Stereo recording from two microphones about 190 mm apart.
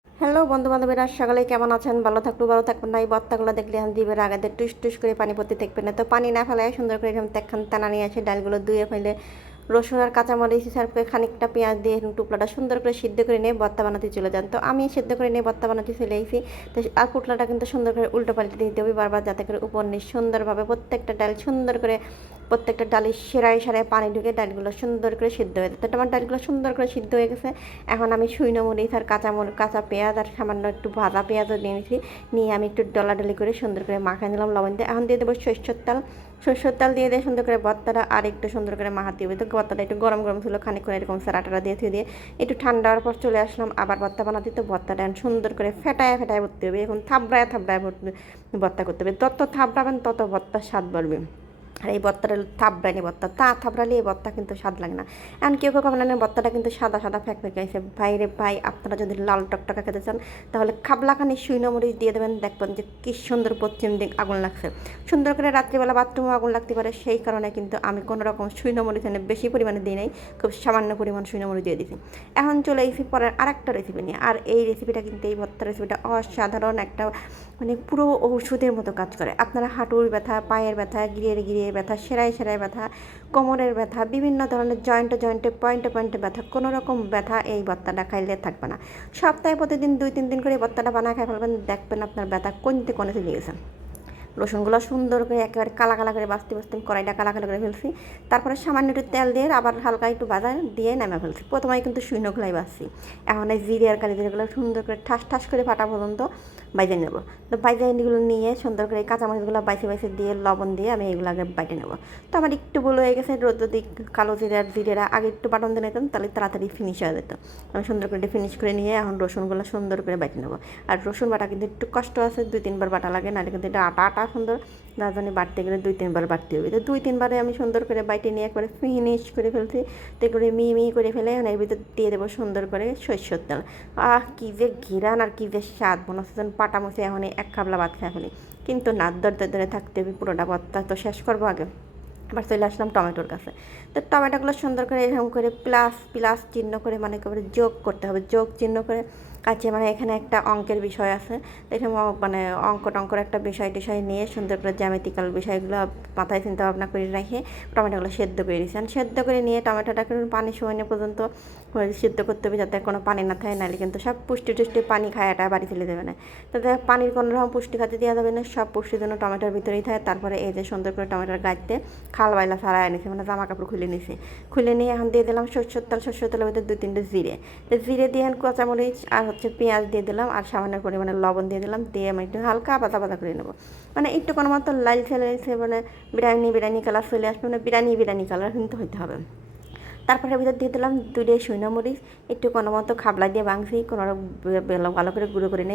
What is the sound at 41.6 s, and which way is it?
A woman's voice, 35° right (ahead or behind).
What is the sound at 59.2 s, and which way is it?
A woman's voice, 5° left (ahead or behind).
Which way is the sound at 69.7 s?
35° right (ahead or behind).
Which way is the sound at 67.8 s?
5° left (ahead or behind).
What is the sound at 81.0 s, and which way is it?
A woman's voice, 30° right (ahead or behind).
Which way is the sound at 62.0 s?
5° left (ahead or behind).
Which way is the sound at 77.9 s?
Centre (ahead or behind).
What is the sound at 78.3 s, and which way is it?
A woman's voice, 15° left (ahead or behind).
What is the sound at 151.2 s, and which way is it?
A woman's voice, 30° right (ahead or behind).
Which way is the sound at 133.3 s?
5° left (ahead or behind).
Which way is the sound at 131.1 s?
10° left (ahead or behind).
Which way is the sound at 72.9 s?
10° left (ahead or behind).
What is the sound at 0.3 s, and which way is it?
A woman's voice, 10° right (ahead or behind).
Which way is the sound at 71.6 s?
30° right (ahead or behind).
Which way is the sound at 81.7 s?
10° left (ahead or behind).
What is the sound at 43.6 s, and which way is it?
A woman's voice, 5° left (ahead or behind).